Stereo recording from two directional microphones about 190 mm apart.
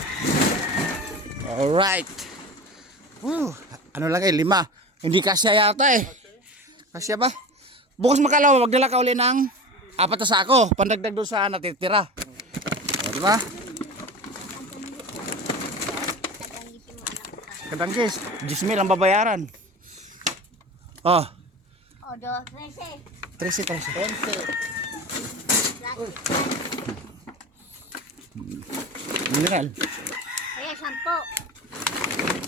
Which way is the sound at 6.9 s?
15° right (ahead or behind).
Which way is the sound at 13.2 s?
20° right (ahead or behind).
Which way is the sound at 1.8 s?
10° right (ahead or behind).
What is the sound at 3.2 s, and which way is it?
Speech, 10° right (ahead or behind).